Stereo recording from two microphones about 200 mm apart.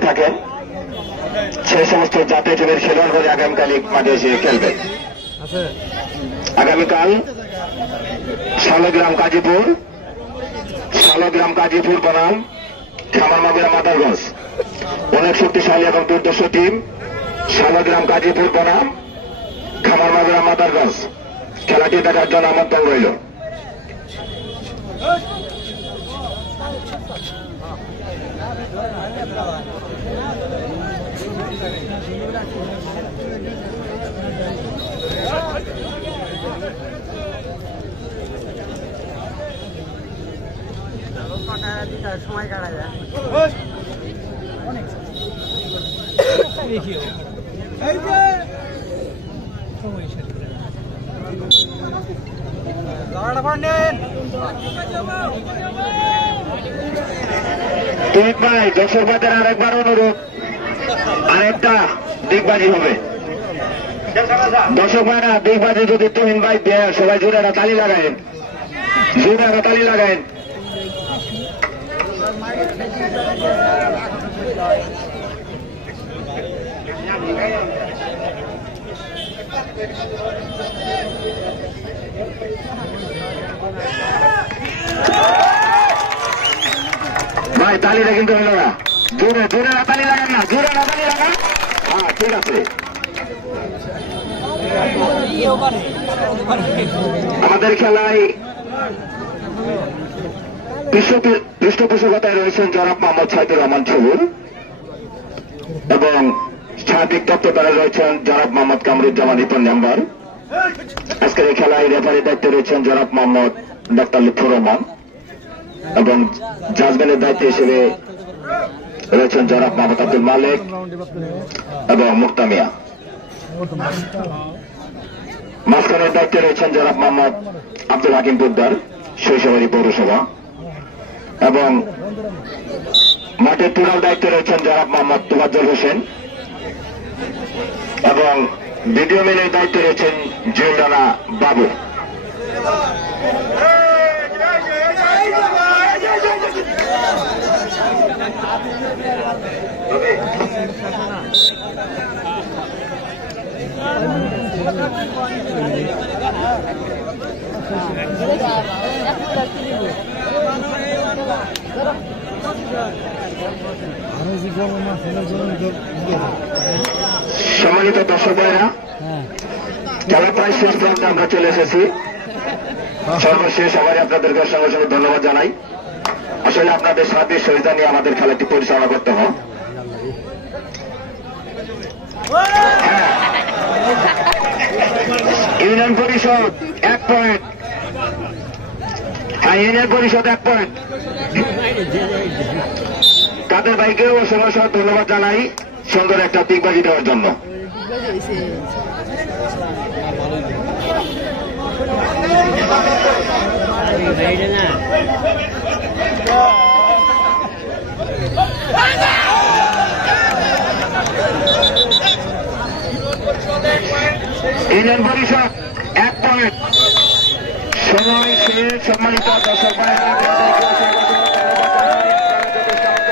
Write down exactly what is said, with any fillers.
থাকেন সেই সমস্ত জাতীয় টিমের খেলোয়াড়গুলি আগামীকাল মাঠে এসে খেলবে। আগামীকাল শালগ্রাম গাজীপুর শালগ্রাম গাজীপুর বনাম খামার মাগুরা মাদারগঞ্জ অনেক শক্তিশালী এবং দুর্দর্শ টিম। শালগ্রাম গাজীপুর বনাম খামার মাগুরা মাদারগঞ্জ খেলাটি দেখার জন্য আমন্ত্রণ রইল। সময় কাটা যায় তুই ভাই যশোর বাজার আরেকবার অনুরোধ আরেকটা দিগবাজি হবে। দর্শক ভাইরা দিগবাজি যদি তুহিন ভাই দেয় সবাই জোরে একটা তালি লাগায়েন, জোরে একটা তালি লাগায়েন। ভাই তালিটা কিন্তু হলো না, জোরে জোরে তালি লাগান না, জোরে তালি লাগান। হ্যাঁ ঠিক আছে, আমাদের খেলায় পৃষ্ঠপোষকতায় রয়েছেন জনাব মোহাম্মদ সাইদুর রহমান ছবুর এবং সার্বিক তত্ত্বাবধানে রয়েছেন জনাব মোহাম্মদ কামরুজ্জামান রিপন নাম্বার। আজকের এই খেলায় রেফারির দায়িত্বে রয়েছেন জনাব মোহাম্মদ ডাক্তার লুৎফুর রহমান এবং জাজমেন্টের দায়িত্বে হিসেবে রয়েছেন জনাব মোহাম্মদ আব্দুল মালিক এবং মুক্তা মিয়া। মাঝখানের দায়িত্বে রয়েছেন জনাব মোহাম্মদ আব্দুল হাকিম পোদ্দার শৈশবাড়ি পৌরসভা এবং মাঠের টোটাল দায়িত্বে রয়েছেন জনাব মোহাম্মদ তোফাজ্জল হোসেন এবং ভিডিও মেলের দায়িত্বে রয়েছেন জুয়েল রানা বাবু। সম্মানিত দর্শক ভাইরা, খেলা প্রায় শেষ পর্যন্ত আমরা চলে এসেছি। সর্বশেষ আবার আপনাদেরকে সঙ্গে সঙ্গে ধন্যবাদ জানাই। আসলে আপনাদের সাথে সহযোগিতা নিয়ে আমাদের খেলাটি পরিচালনা করতে হয়। ইউনিয়ন পরিষদ এক পয়েন্ট, হ্যাঁ ইউনিয়ন পরিষদ এক পয়েন্ট। কাদের ভাইকেও সঙ্গে সঙ্গে ধন্যবাদ জানাই সুন্দর একটা দিগবাজি দেওয়ার জন্য। ইউনিয়ন পরিষদ এক পয়েন্ট, সময় শেষ। সম্মানিত দর্শক ভাইরা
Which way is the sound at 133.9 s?
45° right (ahead or behind).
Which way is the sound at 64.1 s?
45° right (ahead or behind).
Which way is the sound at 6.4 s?
40° right (ahead or behind).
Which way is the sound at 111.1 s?
45° right (ahead or behind).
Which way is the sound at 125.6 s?
50° right (ahead or behind).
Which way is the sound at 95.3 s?
25° right (ahead or behind).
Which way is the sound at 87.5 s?
50° right (ahead or behind).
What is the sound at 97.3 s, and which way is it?
A man's voice, 50° right (ahead or behind).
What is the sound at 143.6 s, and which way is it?
Sheep, 50° right (ahead or behind).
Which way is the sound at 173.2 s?
45° right (ahead or behind).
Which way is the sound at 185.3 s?
45° right (ahead or behind).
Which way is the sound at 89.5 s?
50° right (ahead or behind).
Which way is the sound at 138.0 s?
40° right (ahead or behind).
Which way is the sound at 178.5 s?
50° right (ahead or behind).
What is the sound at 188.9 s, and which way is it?
A man's voice, 45° right (ahead or behind).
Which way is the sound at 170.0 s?
50° right (ahead or behind).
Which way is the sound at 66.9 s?
45° right (ahead or behind).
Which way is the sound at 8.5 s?
45° right (ahead or behind).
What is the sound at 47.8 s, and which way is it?
Speech, 45° left (ahead or behind).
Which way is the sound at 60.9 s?
45° right (ahead or behind).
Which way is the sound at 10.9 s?
45° right (ahead or behind).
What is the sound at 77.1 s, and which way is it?
Speech, 45° right (ahead or behind).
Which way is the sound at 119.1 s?
50° right (ahead or behind).